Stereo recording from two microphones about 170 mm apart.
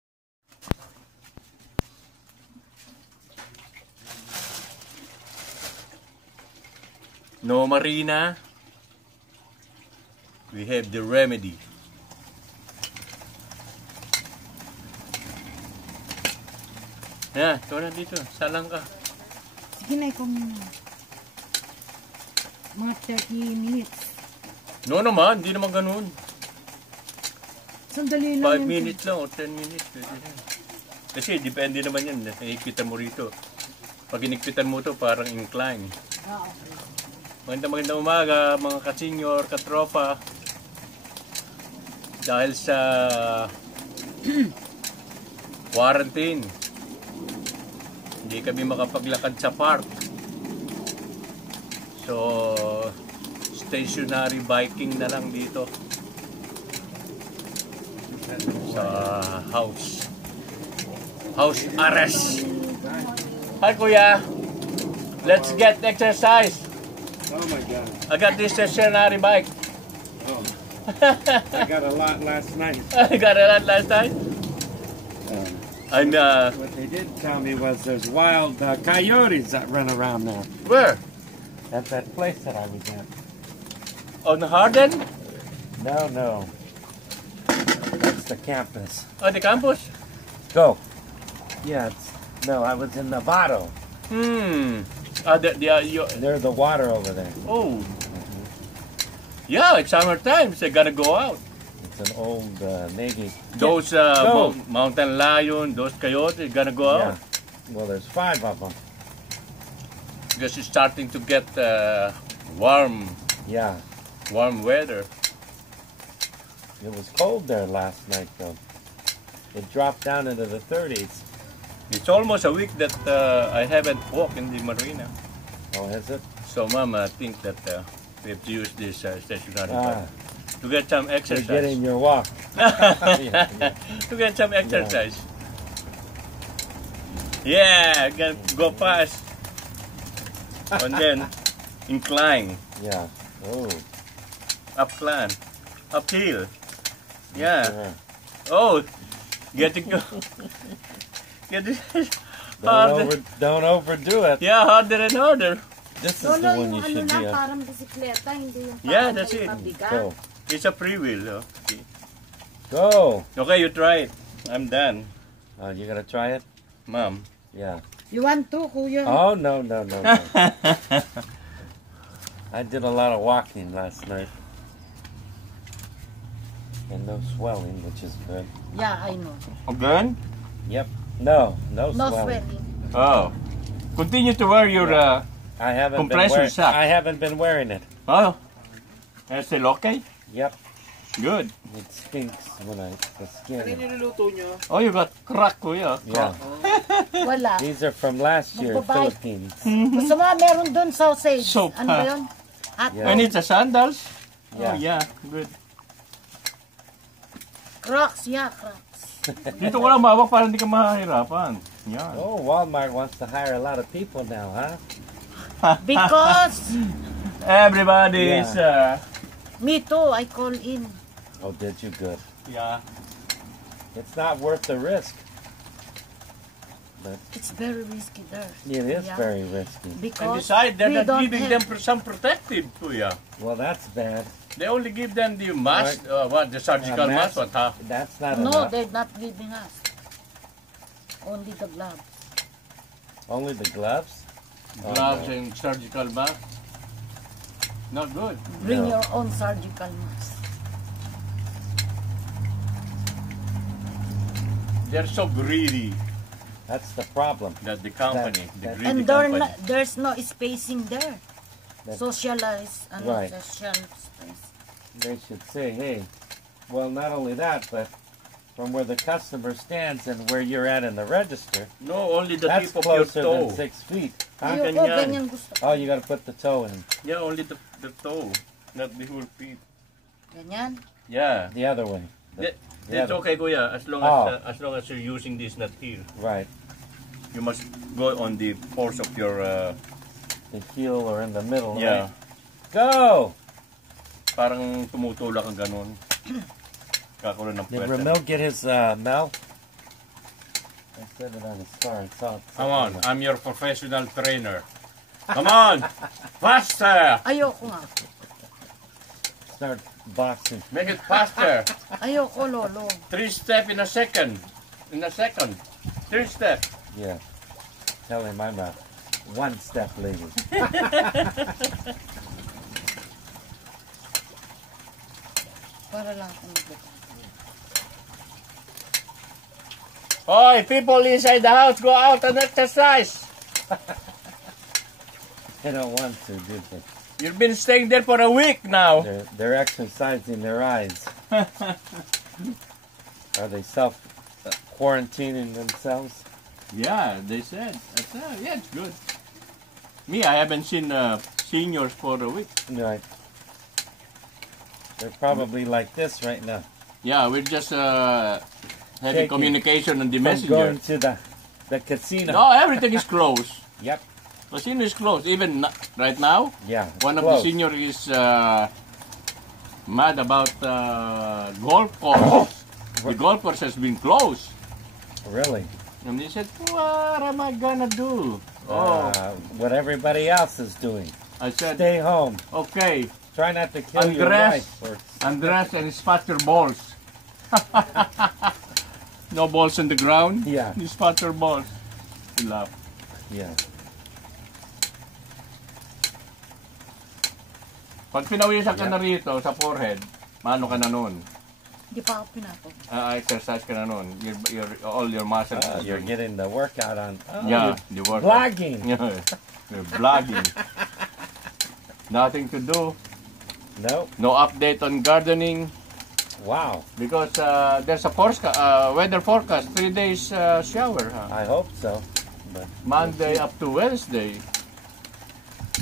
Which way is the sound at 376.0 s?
30° right (ahead or behind).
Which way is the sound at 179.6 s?
25° right (ahead or behind).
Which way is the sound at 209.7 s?
25° right (ahead or behind).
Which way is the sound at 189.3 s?
25° right (ahead or behind).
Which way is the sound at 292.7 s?
35° left (ahead or behind).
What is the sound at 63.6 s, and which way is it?
Speech, centre (ahead or behind).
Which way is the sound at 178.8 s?
5° right (ahead or behind).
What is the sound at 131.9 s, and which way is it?
Speech, 40° left (ahead or behind).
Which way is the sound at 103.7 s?
Centre (ahead or behind).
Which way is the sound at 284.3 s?
10° left (ahead or behind).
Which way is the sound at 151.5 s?
Centre (ahead or behind).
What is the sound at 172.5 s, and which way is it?
Speech, 50° left (ahead or behind).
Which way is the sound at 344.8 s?
35° left (ahead or behind).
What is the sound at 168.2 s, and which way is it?
Speech, 60° right (ahead or behind).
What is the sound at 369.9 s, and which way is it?
Speech, 35° right (ahead or behind).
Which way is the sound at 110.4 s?
Centre (ahead or behind).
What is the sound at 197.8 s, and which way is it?
Speech, 40° left (ahead or behind).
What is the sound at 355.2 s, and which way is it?
Speech, 40° left (ahead or behind).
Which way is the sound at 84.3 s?
Centre (ahead or behind).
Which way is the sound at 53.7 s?
Centre (ahead or behind).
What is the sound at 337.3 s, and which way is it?
Speech, 15° left (ahead or behind).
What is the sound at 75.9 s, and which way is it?
Speech, centre (ahead or behind).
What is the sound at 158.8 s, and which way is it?
Speech, centre (ahead or behind).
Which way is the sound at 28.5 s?
Centre (ahead or behind).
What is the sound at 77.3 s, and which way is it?
Speech, 55° right (ahead or behind).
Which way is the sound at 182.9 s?
20° right (ahead or behind).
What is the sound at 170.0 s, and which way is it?
Speech, 20° right (ahead or behind).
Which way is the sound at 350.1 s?
30° right (ahead or behind).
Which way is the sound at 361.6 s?
40° left (ahead or behind).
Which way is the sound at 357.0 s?
35° right (ahead or behind).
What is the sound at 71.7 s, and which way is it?
Speech, 60° right (ahead or behind).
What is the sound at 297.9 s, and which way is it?
Speech, 55° left (ahead or behind).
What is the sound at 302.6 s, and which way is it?
Speech, 5° left (ahead or behind).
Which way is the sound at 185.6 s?
40° left (ahead or behind).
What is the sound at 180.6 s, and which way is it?
Speech, 40° left (ahead or behind).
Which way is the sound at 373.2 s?
35° right (ahead or behind).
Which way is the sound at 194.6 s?
25° right (ahead or behind).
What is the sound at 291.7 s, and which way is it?
Speech, 15° left (ahead or behind).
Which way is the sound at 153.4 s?
40° left (ahead or behind).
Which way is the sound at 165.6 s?
35° left (ahead or behind).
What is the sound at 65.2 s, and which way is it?
Speech, centre (ahead or behind).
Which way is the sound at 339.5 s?
35° left (ahead or behind).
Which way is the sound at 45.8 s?
Centre (ahead or behind).